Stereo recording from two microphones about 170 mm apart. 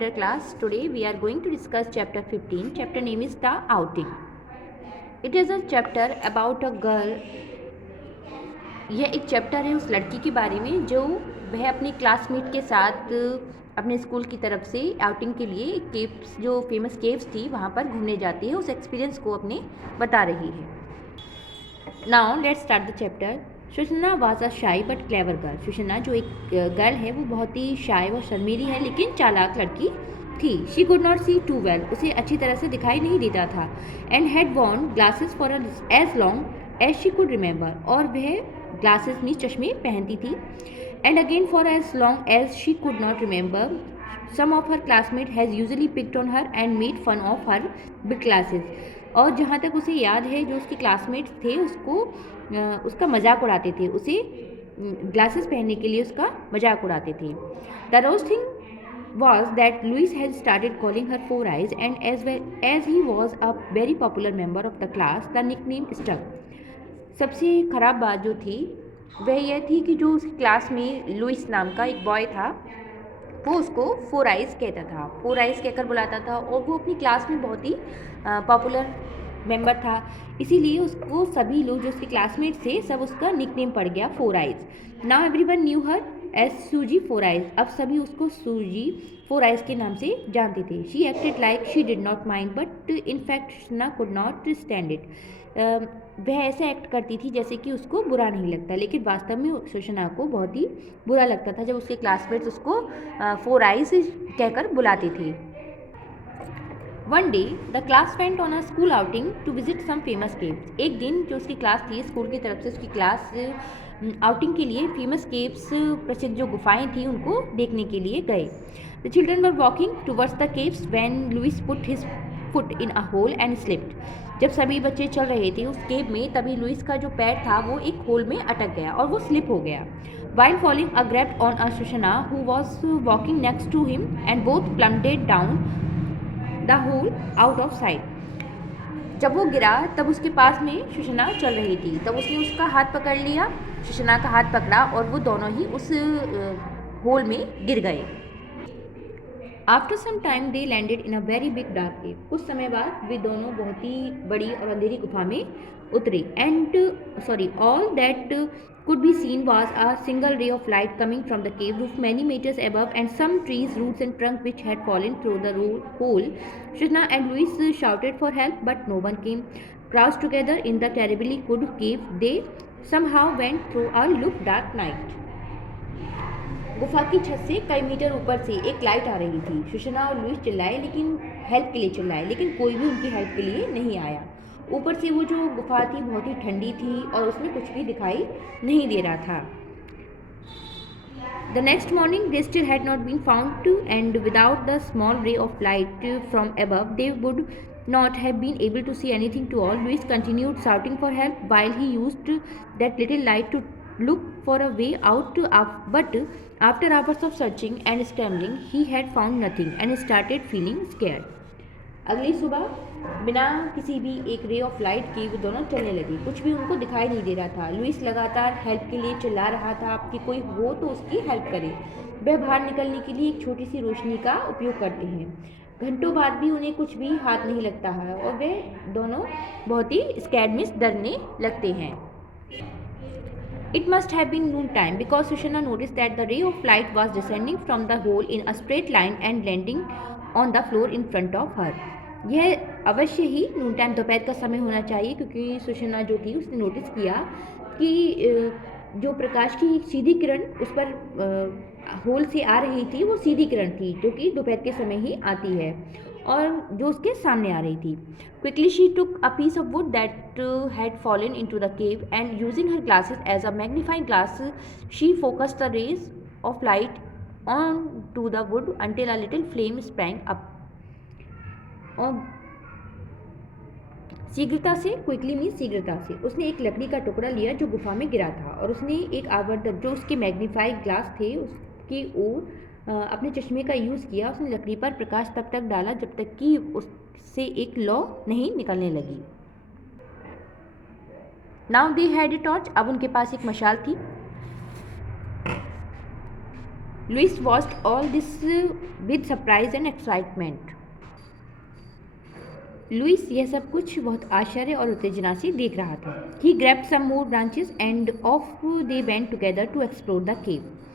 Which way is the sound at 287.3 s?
40° left (ahead or behind).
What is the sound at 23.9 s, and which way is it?
A woman's voice, 45° left (ahead or behind).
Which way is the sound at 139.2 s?
20° left (ahead or behind).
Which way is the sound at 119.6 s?
45° left (ahead or behind).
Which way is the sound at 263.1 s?
35° left (ahead or behind).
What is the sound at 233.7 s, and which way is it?
A woman's voice, 35° left (ahead or behind).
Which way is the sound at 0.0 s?
25° left (ahead or behind).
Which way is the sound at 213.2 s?
30° left (ahead or behind).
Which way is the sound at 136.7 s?
60° left (ahead or behind).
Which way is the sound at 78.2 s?
20° left (ahead or behind).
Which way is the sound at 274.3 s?
35° left (ahead or behind).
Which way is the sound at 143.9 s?
20° left (ahead or behind).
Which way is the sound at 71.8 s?
5° left (ahead or behind).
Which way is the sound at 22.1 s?
30° left (ahead or behind).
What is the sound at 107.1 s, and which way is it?
A woman's voice, 35° left (ahead or behind).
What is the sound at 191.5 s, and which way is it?
A woman's voice, 55° left (ahead or behind).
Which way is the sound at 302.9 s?
50° left (ahead or behind).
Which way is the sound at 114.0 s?
40° left (ahead or behind).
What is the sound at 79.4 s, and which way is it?
A woman's voice, 35° left (ahead or behind).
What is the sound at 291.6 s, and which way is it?
A woman's voice, 25° left (ahead or behind).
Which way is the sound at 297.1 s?
40° left (ahead or behind).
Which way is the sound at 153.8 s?
45° left (ahead or behind).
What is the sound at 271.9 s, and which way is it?
Speech, 60° left (ahead or behind).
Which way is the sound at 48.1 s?
55° left (ahead or behind).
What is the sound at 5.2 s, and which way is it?
A woman's voice, 30° left (ahead or behind).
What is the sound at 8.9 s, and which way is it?
A woman's voice, 30° left (ahead or behind).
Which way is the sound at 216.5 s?
40° left (ahead or behind).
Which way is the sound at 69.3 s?
5° right (ahead or behind).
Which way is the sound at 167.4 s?
60° left (ahead or behind).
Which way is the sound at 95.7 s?
45° left (ahead or behind).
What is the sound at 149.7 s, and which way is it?
A woman's voice, 40° left (ahead or behind).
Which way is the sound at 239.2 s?
45° left (ahead or behind).